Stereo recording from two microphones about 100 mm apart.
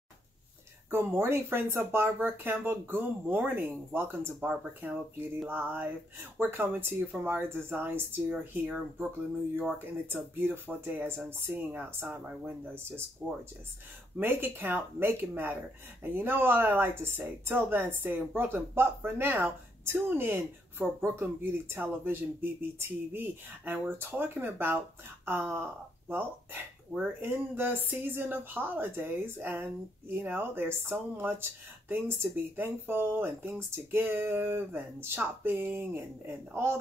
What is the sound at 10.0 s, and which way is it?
Speech, 20° right (ahead or behind).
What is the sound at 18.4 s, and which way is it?
Speech, 20° right (ahead or behind).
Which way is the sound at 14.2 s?
20° right (ahead or behind).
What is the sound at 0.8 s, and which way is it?
Speech, 25° right (ahead or behind).